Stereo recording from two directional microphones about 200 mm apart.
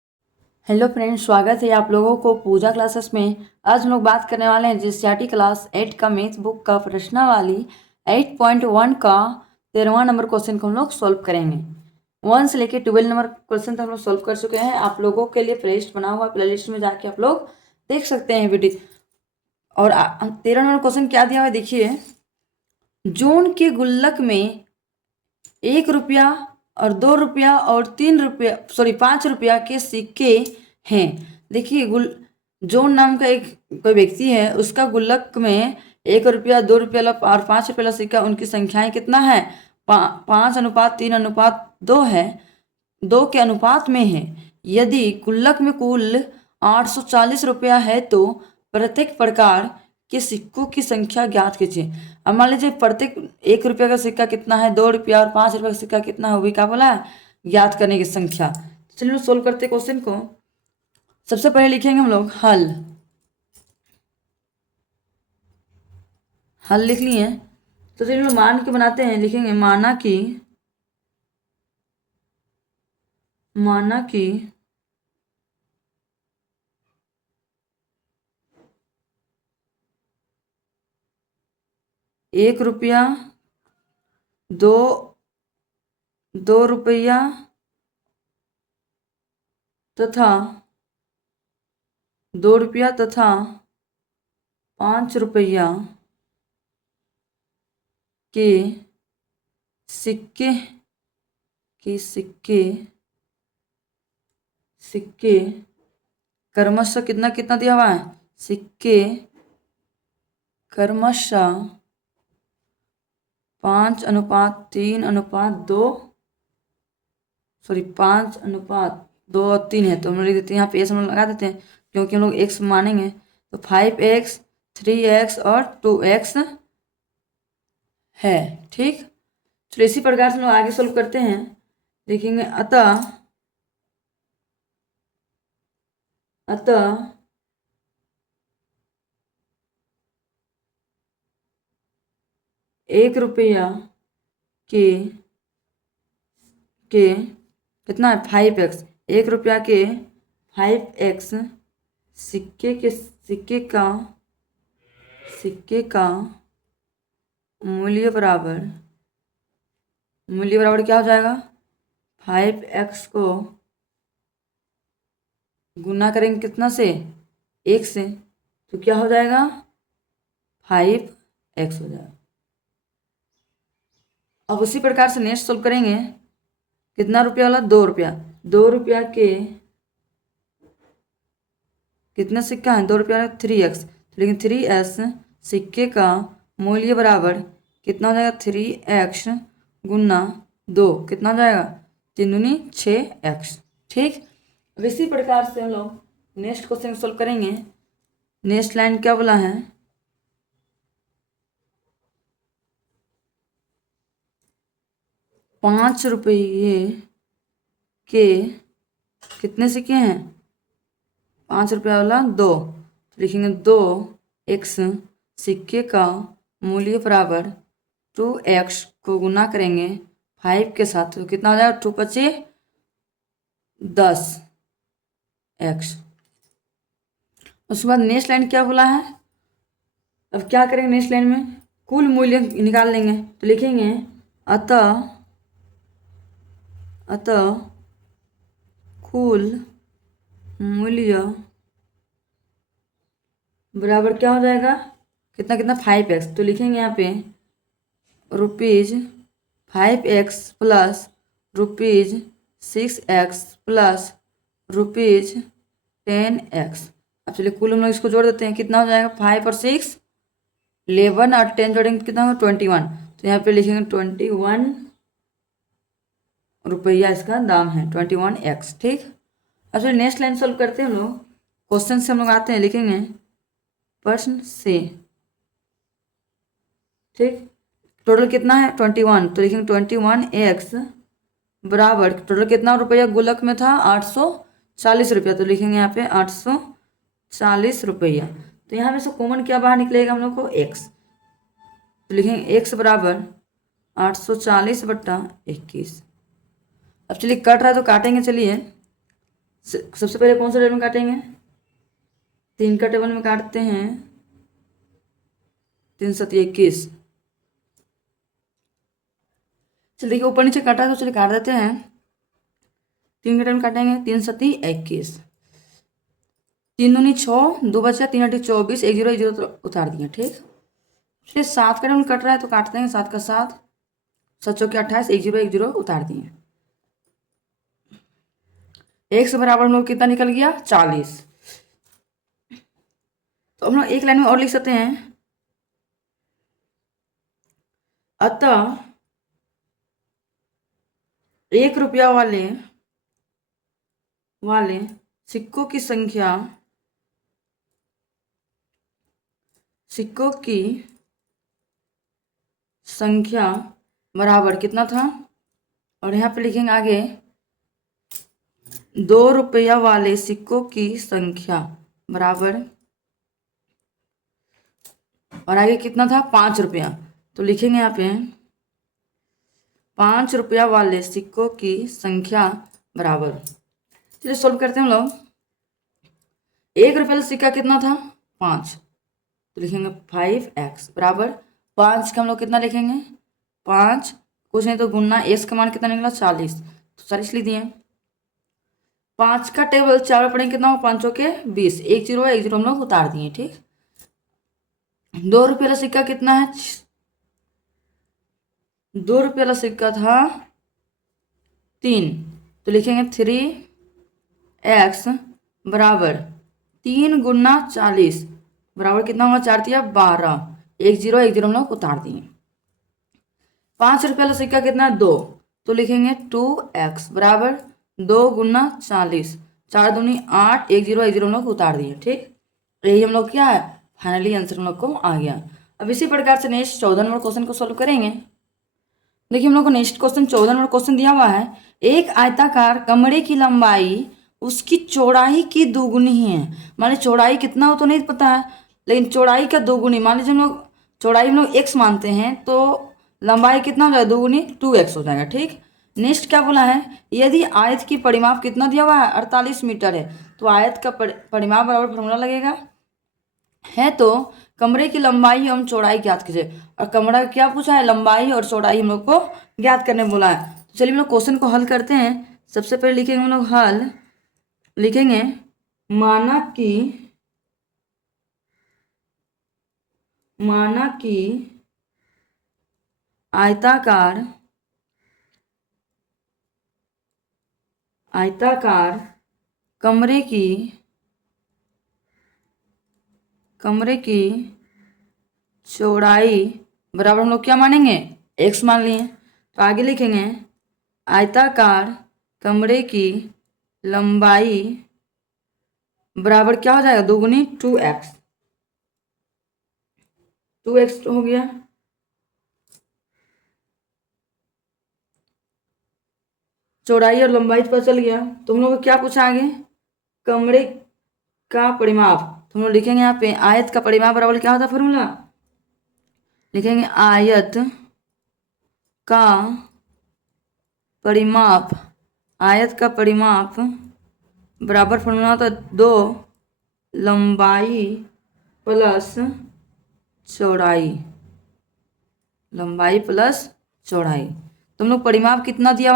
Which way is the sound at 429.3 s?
25° right (ahead or behind).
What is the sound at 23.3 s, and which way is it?
Speech, 40° right (ahead or behind).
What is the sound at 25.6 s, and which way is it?
A woman's voice, 40° right (ahead or behind).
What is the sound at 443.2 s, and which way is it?
Speech, 35° right (ahead or behind).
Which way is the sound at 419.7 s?
40° right (ahead or behind).